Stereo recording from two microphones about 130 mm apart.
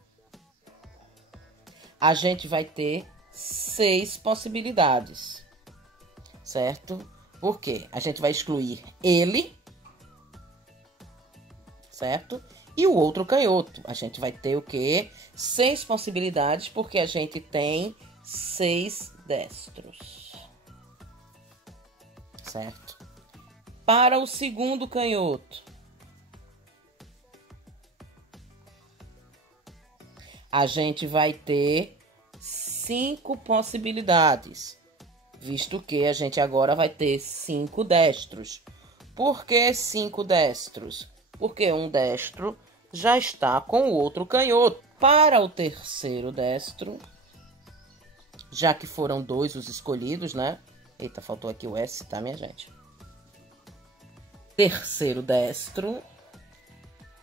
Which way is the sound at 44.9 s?
45° right (ahead or behind).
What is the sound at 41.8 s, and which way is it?
Speech, 30° right (ahead or behind).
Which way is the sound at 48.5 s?
25° right (ahead or behind).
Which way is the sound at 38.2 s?
35° right (ahead or behind).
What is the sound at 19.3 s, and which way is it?
A woman's voice, 50° right (ahead or behind).